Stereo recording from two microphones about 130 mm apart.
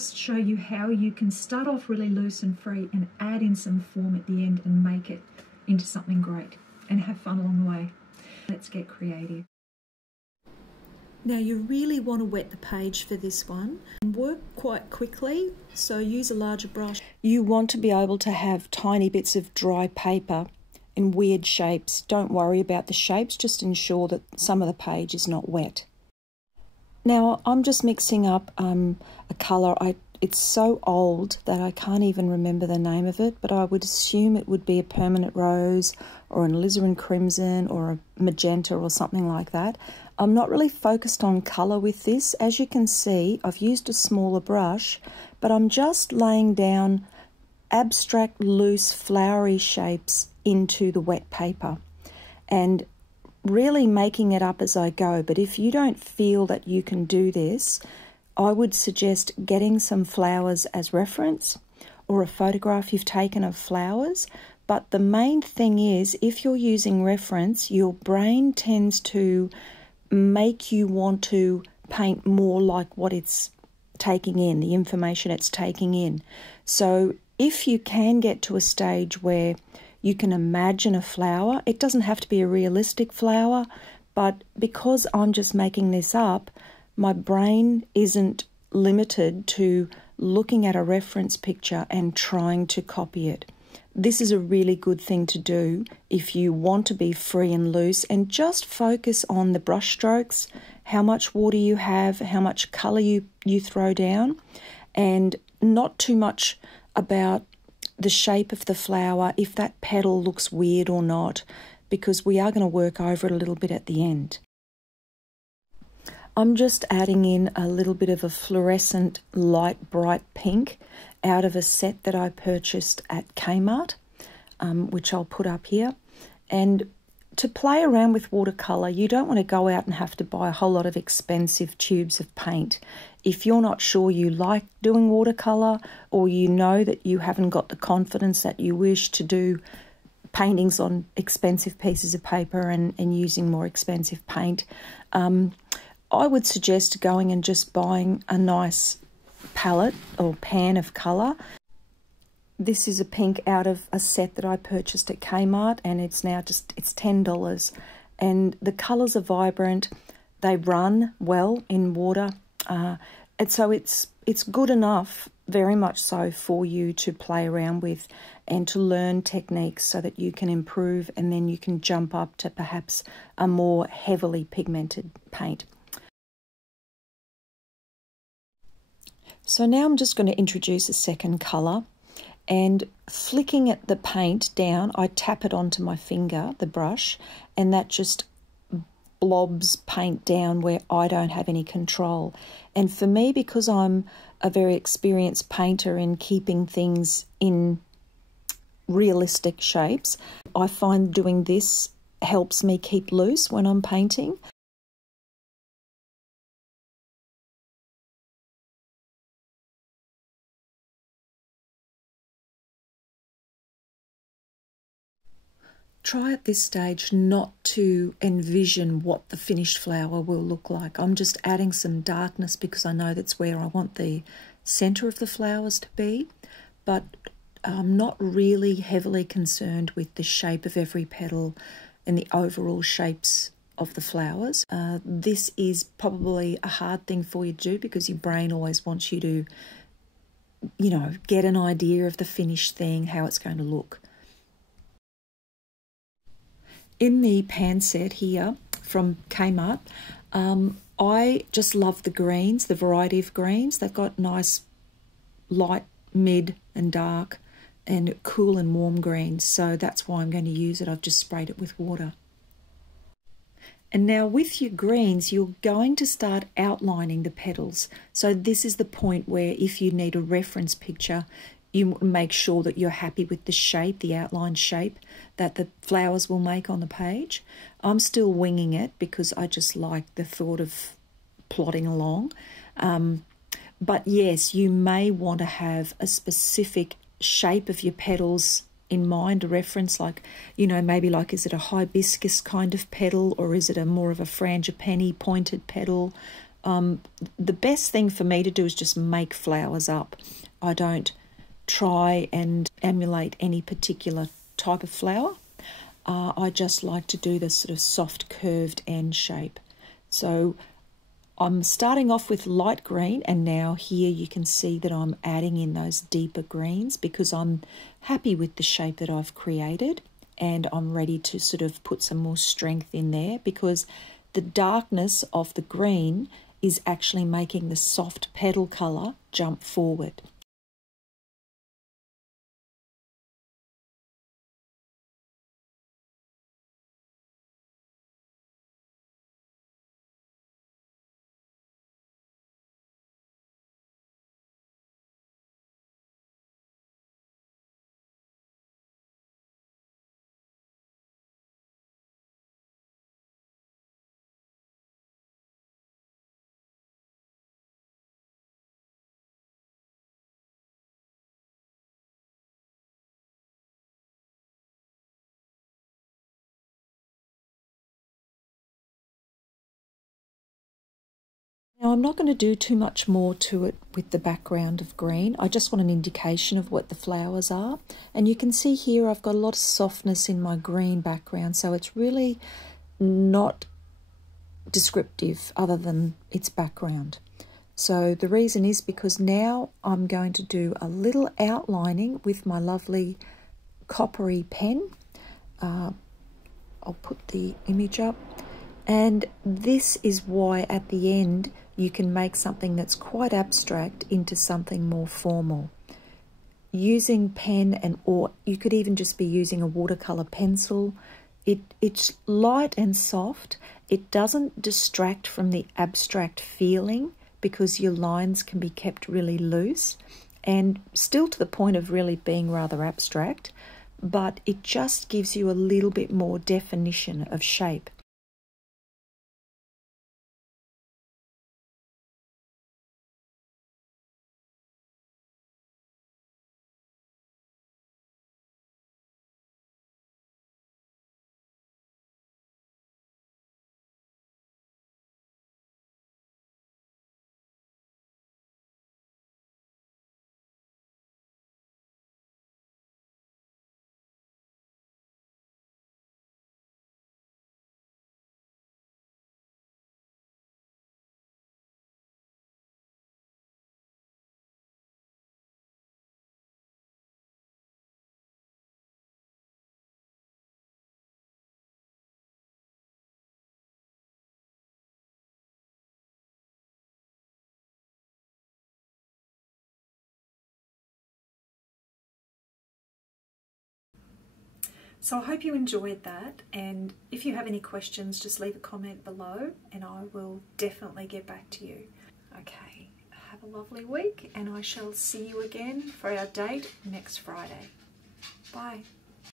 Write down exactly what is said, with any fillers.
show you how you can start off really loose and free and add in some form at the end and make it into something great and have fun along the way. Let's get creative. Now you really want to wet the page for this one and work quite quickly, so use a larger brush. You want to be able to have tiny bits of dry paper in weird shapes. Don't worry about the shapes, just ensure that some of the page is not wet. Now I'm just mixing up um, a colour. I, it's so old that I can't even remember the name of it, but I would assume it would be a permanent rose or an alizarin crimson or a magenta or something like that. I'm not really focused on colour with this. As you can see, I've used a smaller brush, but I'm just laying down abstract, loose, flowery shapes into the wet paper and really making it up as I go. But if you don't feel that you can do this, I would suggest getting some flowers as reference or a photograph you've taken of flowers. But the main thing is, if you're using reference, your brain tends to make you want to paint more like what it's taking in, the information it's taking in. So if you can get to a stage where you can imagine a flower, it doesn't have to be a realistic flower, but because I'm just making this up, my brain isn't limited to looking at a reference picture and trying to copy it. This is a really good thing to do if you want to be free and loose and just focus on the brush strokes, how much water you have, how much colour you, you throw down, and not too much about the shape of the flower, if that petal looks weird or not, because we are going to work over it a little bit at the end. I'm just adding in a little bit of a fluorescent light bright pink out of a set that I purchased at Kmart, um, which I'll put up here. And to play around with watercolour, you don't want to go out and have to buy a whole lot of expensive tubes of paint. If you're not sure you like doing watercolour, or you know that you haven't got the confidence that you wish to do paintings on expensive pieces of paper and, and using more expensive paint, um, I would suggest going and just buying a nice palette or pan of colour. This is a pink out of a set that I purchased at Kmart, and it's now just, it's ten dollars. And the colours are vibrant, they run well in water, uh, and so it's, it's good enough, very much so, for you to play around with and to learn techniques so that you can improve, and then you can jump up to perhaps a more heavily pigmented paint. So now I'm just going to introduce a second colour, and flicking at the paint down, I tap it onto my finger, the brush, and that just blobs paint down where I don't have any control. And for me, because I'm a very experienced painter in keeping things in realistic shapes, I find doing this helps me keep loose when I'm painting. Try at this stage not to envision what the finished flower will look like. I'm just adding some darkness because I know that's where I want the centre of the flowers to be, but I'm not really heavily concerned with the shape of every petal and the overall shapes of the flowers. Uh, this is probably a hard thing for you to do because your brain always wants you to, you know, get an idea of the finished thing, how it's going to look. In the pan set here from Kmart, um, I just love the greens, the variety of greens. They've got nice light, mid and dark, and cool and warm greens. So that's why I'm going to use it. I've just sprayed it with water. And now with your greens, you're going to start outlining the petals. So this is the point where if you need a reference picture, you make sure that you're happy with the shape, the outline shape that the flowers will make on the page. I'm still winging it because I just like the thought of plodding along. Um, but yes, you may want to have a specific shape of your petals in mind, a reference, like, you know, maybe like, is it a hibiscus kind of petal, or is it a more of a frangipani pointed petal? Um, the best thing for me to do is just make flowers up. I don't try and emulate any particular type of flower. Uh, I just like to do this sort of soft curved end shape. So I'm starting off with light green, and now here you can see that I'm adding in those deeper greens because I'm happy with the shape that I've created, and I'm ready to sort of put some more strength in there because the darkness of the green is actually making the soft petal colour jump forward. Now I'm not going to do too much more to it with the background of green. I just want an indication of what the flowers are. And you can see here I've got a lot of softness in my green background, so it's really not descriptive other than its background. So the reason is because now I'm going to do a little outlining with my lovely coppery pen. Uh, I'll put the image up. And this is why at the end you can make something that's quite abstract into something more formal. Using pen, and or you could even just be using a watercolor pencil. It, it's light and soft. It doesn't distract from the abstract feeling because your lines can be kept really loose and still to the point of really being rather abstract, but it just gives you a little bit more definition of shape. So I hope you enjoyed that, and if you have any questions, just leave a comment below and I will definitely get back to you. Okay, have a lovely week, and I shall see you again for our date next Friday. Bye.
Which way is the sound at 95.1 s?
10° left (ahead or behind).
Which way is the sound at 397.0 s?
25° left (ahead or behind).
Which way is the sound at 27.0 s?
35° left (ahead or behind).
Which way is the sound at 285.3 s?
75° left (ahead or behind).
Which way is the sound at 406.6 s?
15° left (ahead or behind).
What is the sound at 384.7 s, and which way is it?
Speech, 25° left (ahead or behind).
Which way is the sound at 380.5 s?
30° left (ahead or behind).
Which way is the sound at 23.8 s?
35° left (ahead or behind).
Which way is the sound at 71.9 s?
10° left (ahead or behind).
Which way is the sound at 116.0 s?
15° left (ahead or behind).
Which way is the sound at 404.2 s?
15° left (ahead or behind).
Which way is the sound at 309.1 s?
50° left (ahead or behind).